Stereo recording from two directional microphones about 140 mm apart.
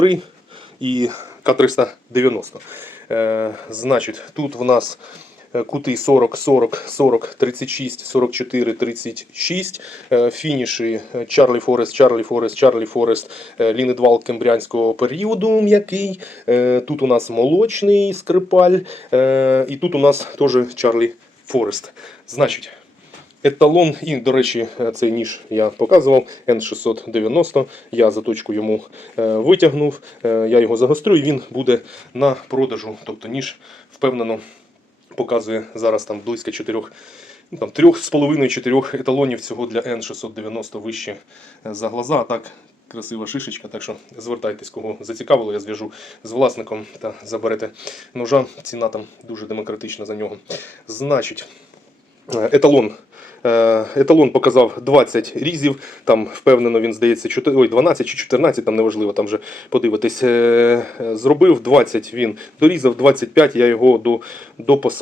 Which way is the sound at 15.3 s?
20° right (ahead or behind).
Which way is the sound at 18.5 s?
15° right (ahead or behind).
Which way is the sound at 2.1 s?
20° right (ahead or behind).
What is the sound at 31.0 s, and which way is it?
Speech, 15° right (ahead or behind).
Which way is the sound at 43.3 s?
15° left (ahead or behind).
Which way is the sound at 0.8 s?
30° right (ahead or behind).